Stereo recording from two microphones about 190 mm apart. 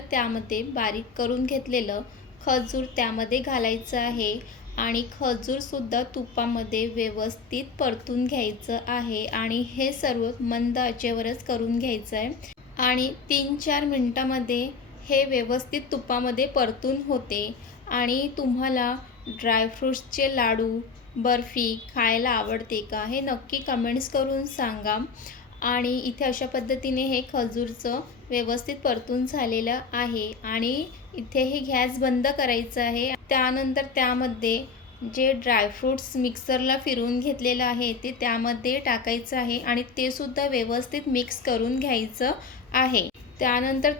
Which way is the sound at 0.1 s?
45° left (ahead or behind).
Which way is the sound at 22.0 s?
50° left (ahead or behind).